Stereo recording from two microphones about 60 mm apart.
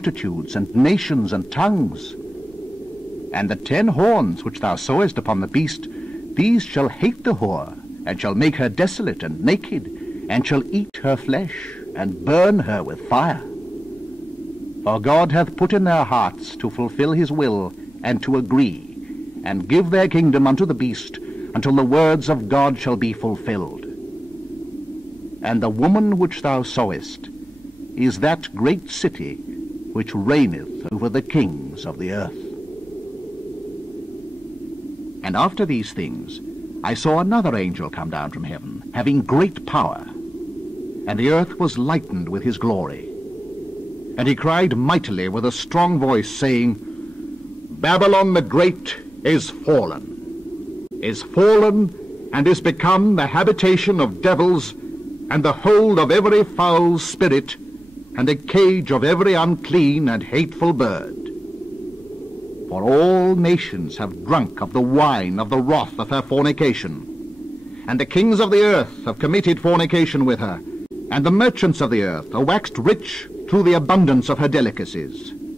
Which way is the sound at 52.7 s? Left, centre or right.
Left.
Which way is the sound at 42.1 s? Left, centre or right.
Left.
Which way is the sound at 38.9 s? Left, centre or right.
Centre.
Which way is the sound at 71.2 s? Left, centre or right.
Centre.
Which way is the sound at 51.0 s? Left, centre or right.
Centre.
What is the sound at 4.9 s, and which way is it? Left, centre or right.
A man's voice, left.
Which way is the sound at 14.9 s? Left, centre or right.
Centre.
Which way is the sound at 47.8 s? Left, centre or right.
Centre.